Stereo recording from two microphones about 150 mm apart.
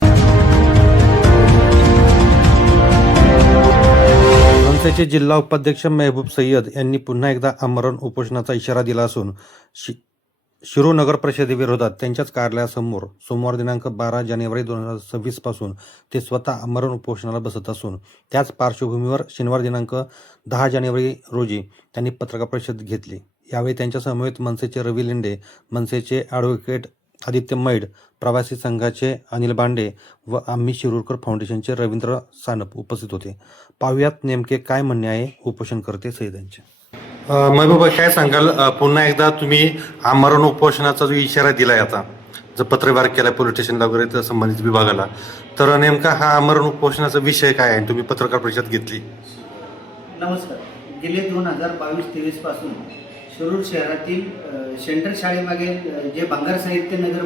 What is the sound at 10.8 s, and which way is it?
Speech, 20° left (ahead or behind).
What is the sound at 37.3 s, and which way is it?
Speech, 15° left (ahead or behind).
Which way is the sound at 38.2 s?
10° left (ahead or behind).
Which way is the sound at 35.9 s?
5° left (ahead or behind).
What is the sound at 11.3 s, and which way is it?
A man's voice, 10° left (ahead or behind).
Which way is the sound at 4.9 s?
15° left (ahead or behind).